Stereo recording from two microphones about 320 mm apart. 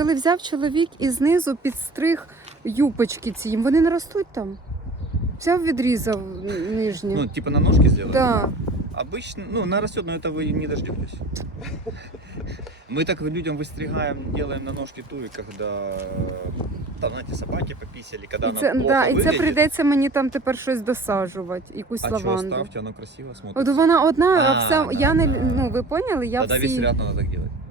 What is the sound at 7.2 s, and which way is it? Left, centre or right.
Speech, right.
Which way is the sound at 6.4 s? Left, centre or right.
Right.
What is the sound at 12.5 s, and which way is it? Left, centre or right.
Speech, right.